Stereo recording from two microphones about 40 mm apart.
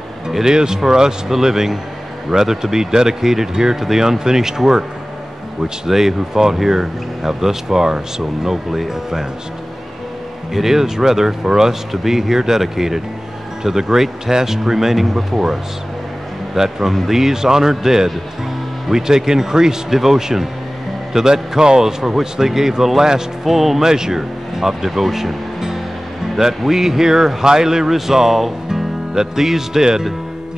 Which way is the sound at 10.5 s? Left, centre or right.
Centre.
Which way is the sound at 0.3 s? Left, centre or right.
Centre.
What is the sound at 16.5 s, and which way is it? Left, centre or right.
A man's voice, centre.